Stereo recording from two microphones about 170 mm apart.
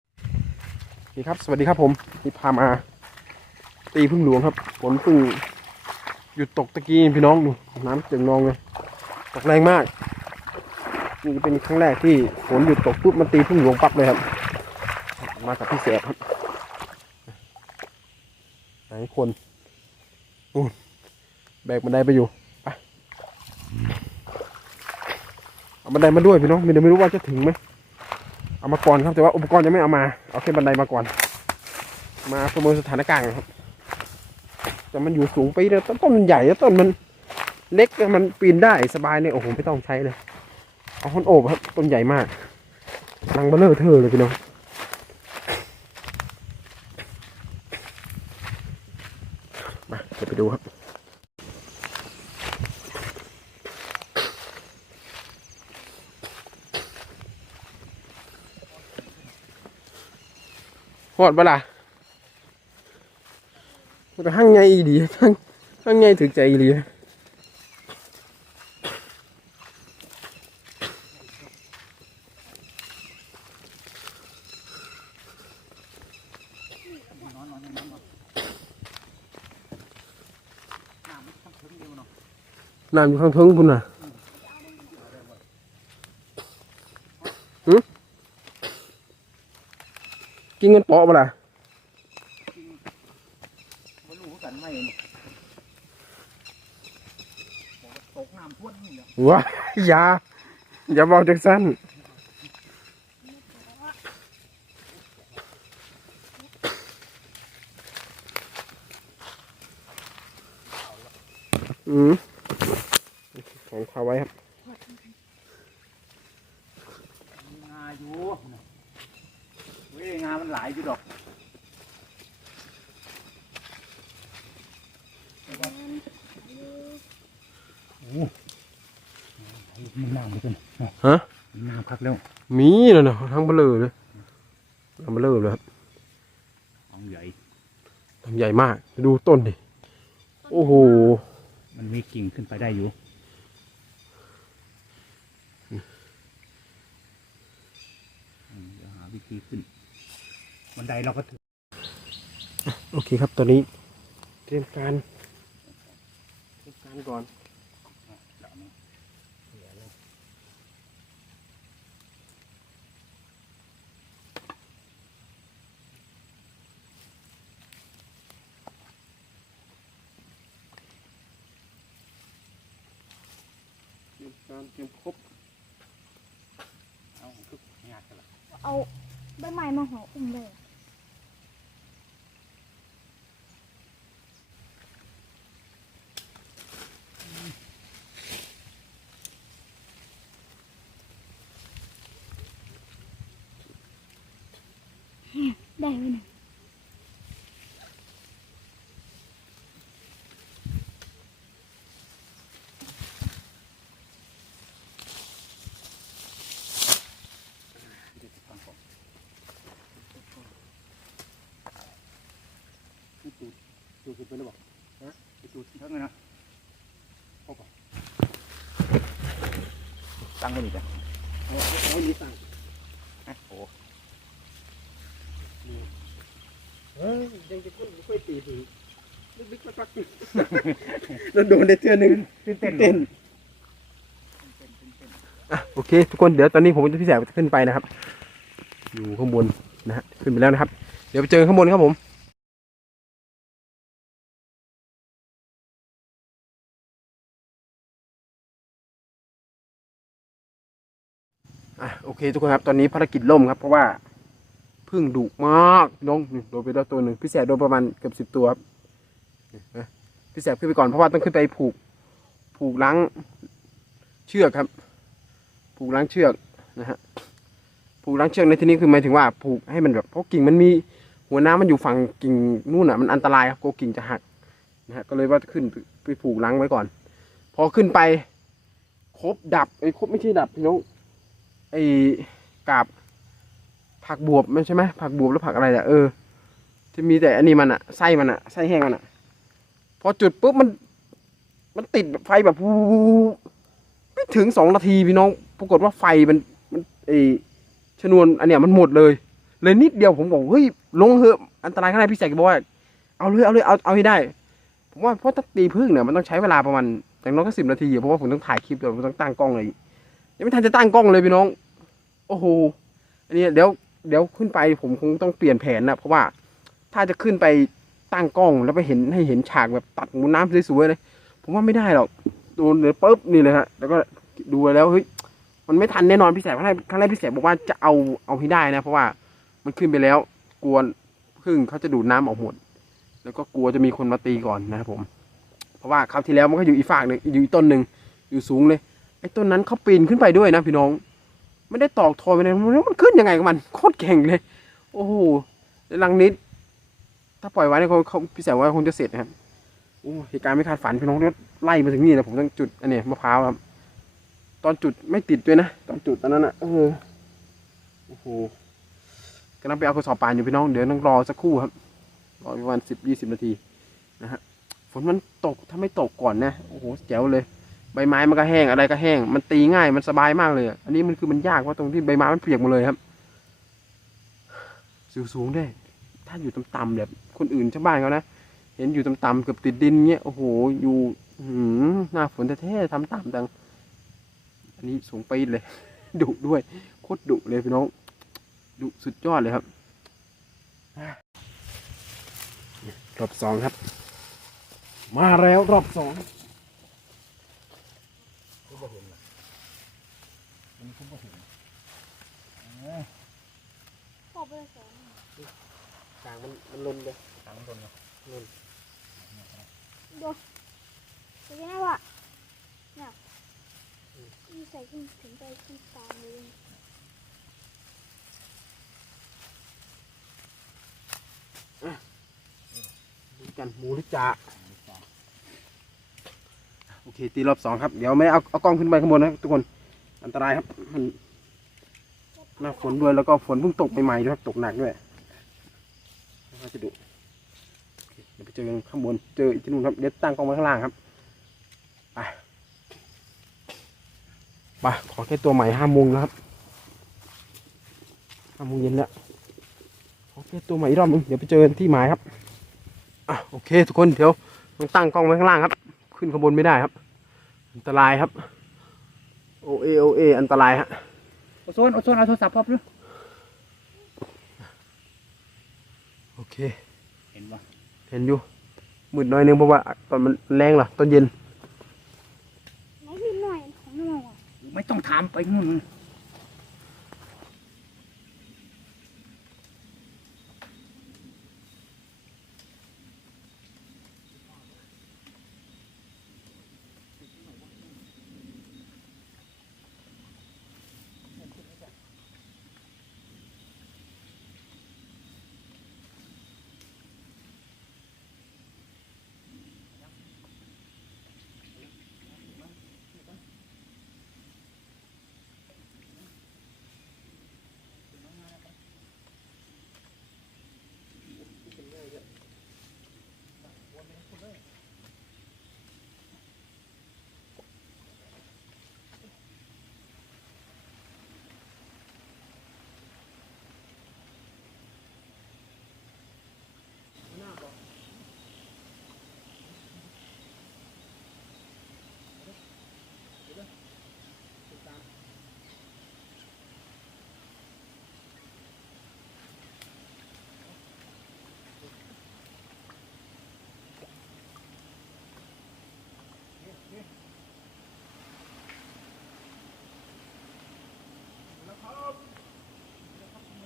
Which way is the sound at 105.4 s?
15° right (ahead or behind).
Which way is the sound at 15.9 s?
5° right (ahead or behind).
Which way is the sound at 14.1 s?
15° left (ahead or behind).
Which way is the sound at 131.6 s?
90° left.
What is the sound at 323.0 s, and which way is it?
Speech, 10° left (ahead or behind).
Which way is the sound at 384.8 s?
10° left (ahead or behind).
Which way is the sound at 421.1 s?
10° left (ahead or behind).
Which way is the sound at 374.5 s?
5° left (ahead or behind).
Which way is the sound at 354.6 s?
Centre (ahead or behind).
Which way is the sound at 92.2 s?
40° left (ahead or behind).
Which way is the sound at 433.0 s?
5° right (ahead or behind).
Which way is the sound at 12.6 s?
Centre (ahead or behind).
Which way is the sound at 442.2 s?
5° right (ahead or behind).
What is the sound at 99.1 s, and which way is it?
Speech, 20° right (ahead or behind).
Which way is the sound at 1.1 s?
5° right (ahead or behind).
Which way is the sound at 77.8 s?
25° right (ahead or behind).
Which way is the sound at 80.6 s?
5° left (ahead or behind).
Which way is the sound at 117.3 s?
10° left (ahead or behind).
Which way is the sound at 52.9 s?
10° right (ahead or behind).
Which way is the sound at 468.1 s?
5° right (ahead or behind).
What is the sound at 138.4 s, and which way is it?
Speech, centre (ahead or behind).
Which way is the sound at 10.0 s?
5° left (ahead or behind).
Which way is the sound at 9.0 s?
10° left (ahead or behind).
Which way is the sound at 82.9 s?
20° right (ahead or behind).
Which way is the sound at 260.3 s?
15° left (ahead or behind).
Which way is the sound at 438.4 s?
5° right (ahead or behind).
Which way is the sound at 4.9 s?
15° left (ahead or behind).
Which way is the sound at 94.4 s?
15° left (ahead or behind).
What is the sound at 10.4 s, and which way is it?
Boat, 30° left (ahead or behind).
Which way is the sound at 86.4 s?
30° right (ahead or behind).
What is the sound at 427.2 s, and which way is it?
Speech, centre (ahead or behind).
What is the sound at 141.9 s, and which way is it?
Speech, 90° left.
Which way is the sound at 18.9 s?
15° left (ahead or behind).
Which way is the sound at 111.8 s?
15° right (ahead or behind).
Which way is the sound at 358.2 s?
5° left (ahead or behind).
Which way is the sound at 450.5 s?
5° right (ahead or behind).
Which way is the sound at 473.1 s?
10° right (ahead or behind).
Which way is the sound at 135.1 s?
10° right (ahead or behind).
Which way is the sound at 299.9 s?
10° left (ahead or behind).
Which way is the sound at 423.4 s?
10° left (ahead or behind).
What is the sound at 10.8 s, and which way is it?
Rowboat, 10° left (ahead or behind).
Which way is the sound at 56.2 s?
30° right (ahead or behind).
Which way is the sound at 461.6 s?
75° left (ahead or behind).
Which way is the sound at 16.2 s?
25° left (ahead or behind).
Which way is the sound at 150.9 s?
90° left.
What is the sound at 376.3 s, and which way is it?
Speech, 5° left (ahead or behind).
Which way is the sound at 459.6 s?
20° right (ahead or behind).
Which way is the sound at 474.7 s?
90° left.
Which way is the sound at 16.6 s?
5° left (ahead or behind).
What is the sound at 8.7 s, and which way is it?
Boat, 30° left (ahead or behind).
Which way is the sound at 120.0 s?
15° left (ahead or behind).